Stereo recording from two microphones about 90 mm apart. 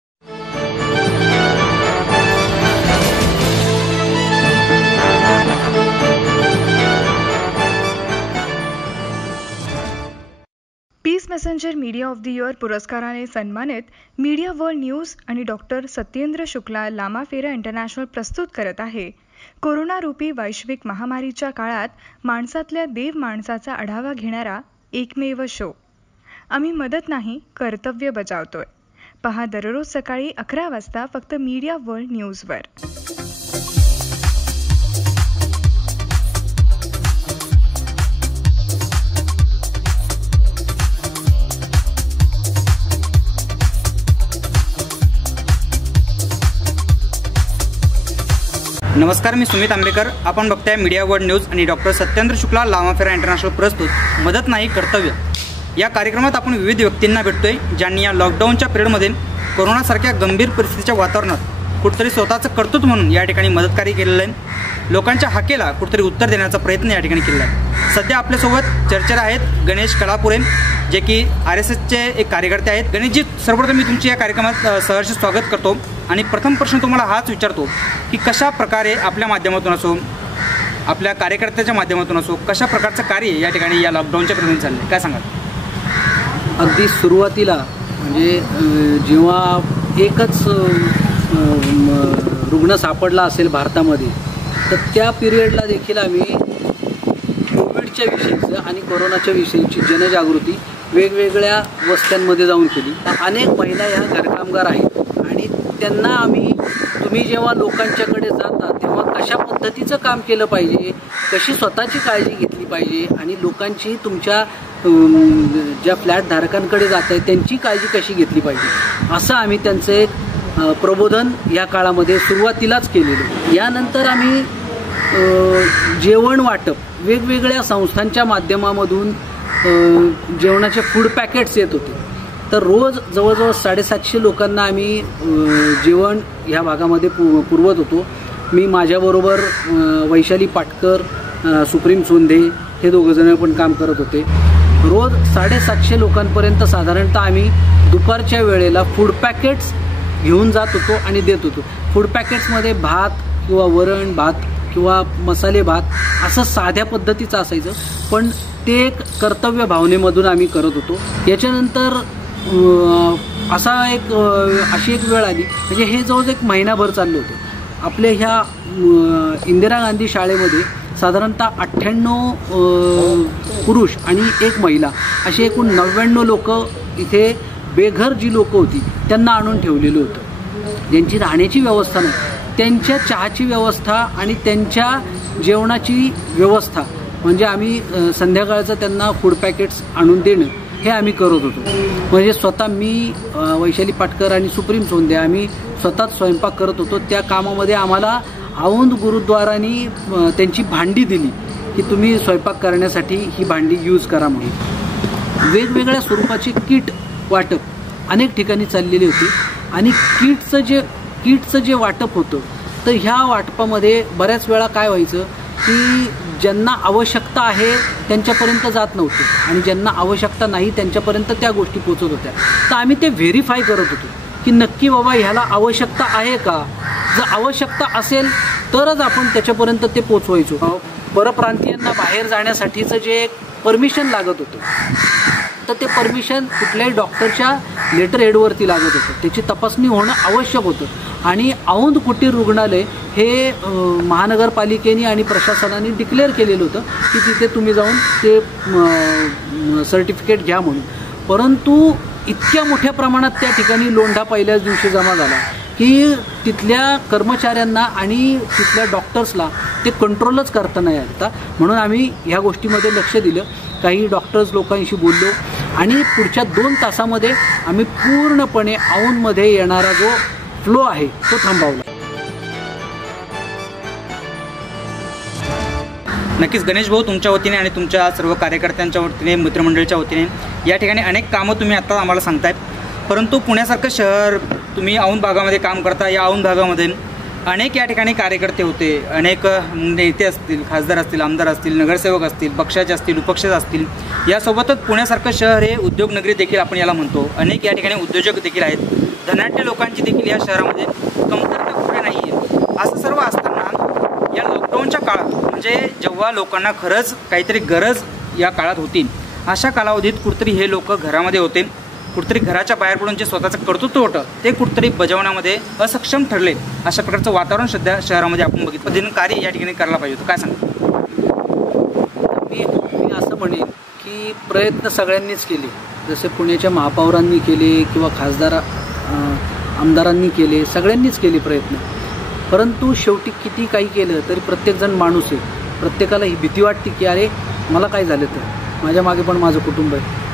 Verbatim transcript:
Piece messenger media of the year पुरस्काराने सन्मानित media world news आणि डॉक्टर सत्येंद्र शुक्ला लामा फेरा इंटरनॅशनल प्रस्तुत करत आहे. कोरोना रूपी वैश्विक महामारीच्या काळात माणसातल्या देव माणसाचा आढावा घेणारा एकमेव शो. आम्ही मदत नाही कर्तव्य बजावतोय. पहा दररोज सकाळी अकरा वाजता फक्त मीडिया वर्ल्ड न्यूजवर. नमस्कार, मी सुमित आंबेकर. आपण बघताय मीडिया वर्ल्ड न्यूज आणि डॉक्टर सत्येंद्र शुक्ला लामा फेरा इंटरनॅशनल प्रस्तुत मदत नाही कर्तव्य या कार्यक्रमात आपण विविध व्यक्तींना भेटतोय ज्यांनी या लॉकडाऊनच्या पिरियडमध्ये कोरोनासारख्या गंभीर परिस्थितीच्या वातावरणात कुठेतरी स्वतःचं कर्तृत्व म्हणून या ठिकाणी मदतकार्य केलेलं आहे. लोकांच्या हाकेला कुठेतरी उत्तर देण्याचा प्रयत्न या ठिकाणी केला आहे. सध्या आपल्यासोबत चर्चेला आहेत गणेश कलापुरे, जे की आर एस एसचे एक कार्यकर्ते आहेत. गणेशजी, सर्वप्रथम मी तुमची या कार्यक्रमात सहर्ष स्वागत करतो आणि प्रथम प्रश्न तुम्हाला हाच विचारतो की कशा प्रकारे आपल्या माध्यमातून असो, आपल्या कार्यकर्त्याच्या माध्यमातून असो, कशा प्रकारचं कार्य या ठिकाणी या लॉकडाऊनच्या पिरियडमध्ये चाललं आहे, काय सांगाल? अगदी सुरुवातीला म्हणजे जेव्हा एकच रुग्ण सापडला असेल भारतामध्ये, तर त्या पिरियडला देखील आम्ही कोविडच्या विषयीचं आणि कोरोनाच्या विषयीची जनजागृती वेगवेगळ्या वस्त्यांमध्ये जाऊन केली. अनेक महिला ह्या घरकामगार आहेत आणि त्यांना आम्ही तुम्ही जेव्हा लोकांच्याकडे जाता तेव्हा कशा पद्धतीचं काम केलं पाहिजे, कशी स्वतःची काळजी घेतली पाहिजे आणि लोकांची तुमच्या ज्या फ्लॅट धारकांकडे जात आहेत त्यांची काळजी कशी घेतली पाहिजे, असं आम्ही त्यांचे प्रबोधन या काळामध्ये सुरुवातीलाच केलेलं. यानंतर आम्ही जेवण वाटप वेगवेगळ्या संस्थांच्या माध्यमामधून जेवणाचे फूड पॅकेट्स येत होते. तर रोज जवळजवळ साडेसातशे लोकांना आम्ही जेवण ह्या भागामध्ये पु पुरवत होतो. मी माझ्याबरोबर वैशाली पाटकर, सुप्रीम सोंधे हे दोघंजण पण काम करत होते. रोज साडेसातशे लोकांपर्यंत साधारणतः आम्ही दुपारच्या वेळेला फूड पॅकेट्स घेऊन जात होतो आणि देत होतो. फूड पॅकेट्समध्ये भात किंवा वरण भात किंवा मसाले भात असं साध्या पद्धतीचं असायचं, पण ते एक कर्तव्य भावनेमधून आम्ही करत होतो. याच्यानंतर असा एक अशी एक वेळ आली, म्हणजे हे जवळ एक महिनाभर चाललं होतं. आपल्या ह्या इंदिरा गांधी शाळेमध्ये साधारणतः अठ्ठ्याण्णव पुरुष आणि एक महिला असे एकूण नव्याण्णव लोक इथे बेघर जी लोक होती त्यांना आणून ठेवलेलं होतं. ज्यांची राहण्याची व्यवस्था नाही त्यांच्या चहाची व्यवस्था आणि त्यांच्या जेवणाची व्यवस्था म्हणजे आम्ही संध्याकाळचं त्यांना फूड पॅकेट्स आणून देणं हे आम्ही करत होतो. म्हणजे स्वतः मी वैशाली पाटकर आणि सुप्रीम सोंदे आम्ही स्वतःच स्वयंपाक करत होतो. त्या कामामध्ये आम्हाला औंध गुरुद्वारांनी त्यांची भांडी दिली की तुम्ही स्वयंपाक करण्यासाठी ही भांडी यूज करा म्हणून. वेगवेगळ्या स्वरूपाचे किट वाटप अनेक ठिकाणी चाललेली होती आणि किटचं जे किटचं जे वाटप होतं तर ह्या वाटपामध्ये बऱ्याच वेळा काय व्हायचं की ज्यांना आवश्यकता आहे त्यांच्यापर्यंत जात नव्हतं आणि ज्यांना आवश्यकता नाही त्यांच्यापर्यंत त्या गोष्टी पोचत होत्या. तर आम्ही ते व्हेरीफाय करत होतो की नक्की बाबा ह्याला आवश्यकता आहे का. जर आवश्यकता असेल तरच आपण त्याच्यापर्यंत ते पोचवायचो. परप्रांतीयांना बाहेर जाण्यासाठीचं जे परमिशन लागत होतं तर ते परमिशन कुठल्याही डॉक्टरच्या लेटर हेडवरती लागत होतं. त्याची तपासणी होणं आवश्यक होतं आणि औंध कुटीर रुग्णालय हे महानगरपालिकेने आणि प्रशासनाने डिक्लेअर केलेलं होतं की तिथे तुम्ही जाऊन ते सर्टिफिकेट घ्या म्हणून. परंतु इतक्या मोठ्या प्रमाणात त्या ठिकाणी लोंढा पहिल्याच दिवशी जमा झाला की तिथल्या कर्मचाऱ्यांना आणि तिथल्या डॉक्टर्सला ते कंट्रोलच करता नाही आलं. म्हणून आम्ही ह्या गोष्टीमध्ये लक्ष दिलं. काही डॉक्टर्स लोकांशी बोललो आणि पुढच्या दोन तासामध्ये आम्ही पूर्णपणे औंधमध्ये येणारा जो फ्लो आहे तो थांबवला. नक्कीच गणेश भाऊ तुमच्या वतीने आणि तुमच्या सर्व कार्यकर्त्यांच्या वतीने मित्रमंडळीच्या वतीने या ठिकाणी अनेक कामं तुम्ही आता आम्हाला सांगताय. परंतु पुण्यासारखं शहर तुम्ही औंध भागामध्ये काम करता. या औंध भागामध्ये अनेक या ठिकाणी कार्यकर्ते होते, अनेक नेते असतील, खासदार असतील, आमदार असतील, नगरसेवक असतील, पक्षाचे असतील, उपक्षाचे असतील. यासोबतच पुण्यासारखं शहर हे उद्योगनगरी देखील आपण याला म्हणतो. अनेक या ठिकाणी उद्योजक देखील आहेत. धनाढ्य लोकांची देखील या शहरामध्ये कमतरता कुठे नाही आहे. असं सर्व असताना या लॉकडाऊनच्या काळात म्हणजे जेव्हा लोकांना खरंच काहीतरी गरज या काळात होती अशा कालावधीत कुठेतरी हे लोक घरामध्ये होते. कुठेतरी घराच्या बाहेर पडून जे स्वतःचं कर्तृत्व होतं ते कुठेतरी बजावण्यामध्ये असक्षम ठरले. अशा प्रकारचं वातावरण सध्या शहरामध्ये आपण बघितलं. पद्धतीने कार्य या ठिकाणी करायला पाहिजे होतं. काय सांगतो? मी मी असं म्हणेन की प्रयत्न सगळ्यांनीच केले. जसे पुण्याच्या महापौरांनी केले किंवा खासदार आमदारांनी केले, सगळ्यांनीच केले प्रयत्न. परंतु शेवटी किती काही केलं तरी प्रत्येकजण माणूस आहे. प्रत्येकाला ही भीती वाटते की अरे मला काय झालं तर माझ्या मागे पण माझं कुटुंब आहे.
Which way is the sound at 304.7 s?
10° right (ahead or behind).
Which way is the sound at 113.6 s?
15° left (ahead or behind).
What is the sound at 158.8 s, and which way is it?
Speech, 15° left (ahead or behind).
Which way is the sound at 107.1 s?
15° left (ahead or behind).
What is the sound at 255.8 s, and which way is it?
Speech, 15° left (ahead or behind).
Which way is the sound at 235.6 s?
20° left (ahead or behind).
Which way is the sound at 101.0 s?
10° left (ahead or behind).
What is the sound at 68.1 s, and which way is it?
Speech, 10° right (ahead or behind).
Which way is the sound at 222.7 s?
15° left (ahead or behind).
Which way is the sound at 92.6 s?
10° left (ahead or behind).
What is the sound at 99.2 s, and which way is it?
Speech, 15° left (ahead or behind).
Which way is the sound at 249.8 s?
15° left (ahead or behind).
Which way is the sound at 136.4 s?
15° left (ahead or behind).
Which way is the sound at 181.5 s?
15° left (ahead or behind).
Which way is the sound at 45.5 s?
Centre (ahead or behind).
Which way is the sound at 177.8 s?
15° left (ahead or behind).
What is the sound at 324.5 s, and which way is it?
Speech, 15° left (ahead or behind).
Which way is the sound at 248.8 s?
40° left (ahead or behind).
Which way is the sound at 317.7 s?
5° right (ahead or behind).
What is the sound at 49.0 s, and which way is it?
Speech, 5° right (ahead or behind).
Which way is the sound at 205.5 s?
15° left (ahead or behind).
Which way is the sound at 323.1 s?
15° left (ahead or behind).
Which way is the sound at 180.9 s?
15° left (ahead or behind).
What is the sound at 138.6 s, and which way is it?
Speech, 15° left (ahead or behind).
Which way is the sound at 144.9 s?
15° left (ahead or behind).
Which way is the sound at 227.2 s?
15° left (ahead or behind).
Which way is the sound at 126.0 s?
15° left (ahead or behind).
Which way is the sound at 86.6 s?
10° left (ahead or behind).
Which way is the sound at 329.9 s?
15° left (ahead or behind).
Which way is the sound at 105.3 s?
15° left (ahead or behind).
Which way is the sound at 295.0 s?
5° right (ahead or behind).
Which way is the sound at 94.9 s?
15° left (ahead or behind).